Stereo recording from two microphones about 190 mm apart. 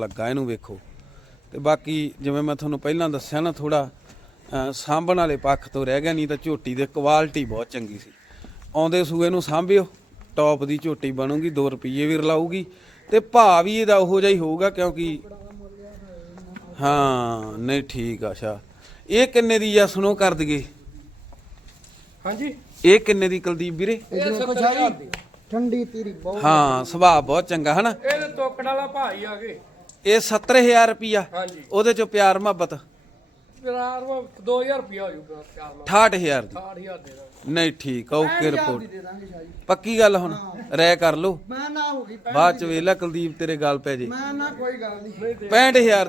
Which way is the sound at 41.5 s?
60° right (ahead or behind).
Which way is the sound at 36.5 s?
20° right (ahead or behind).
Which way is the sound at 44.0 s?
65° right (ahead or behind).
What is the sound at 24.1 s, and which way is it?
Speech, 25° right (ahead or behind).